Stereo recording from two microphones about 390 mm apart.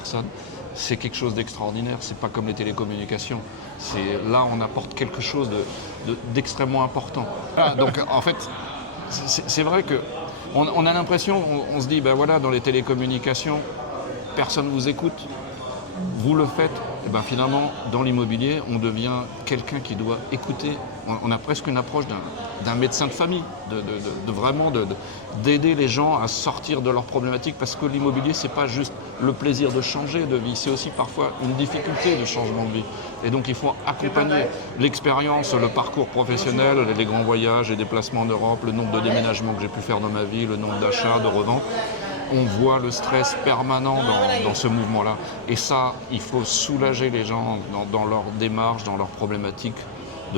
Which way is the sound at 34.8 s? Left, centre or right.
Left.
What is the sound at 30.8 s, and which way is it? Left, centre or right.
Speech, left.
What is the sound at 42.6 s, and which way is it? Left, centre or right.
Speech, left.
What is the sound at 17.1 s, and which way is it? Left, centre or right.
Speech, left.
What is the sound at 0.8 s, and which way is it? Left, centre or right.
Speech, left.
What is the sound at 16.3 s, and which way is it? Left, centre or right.
Speech, left.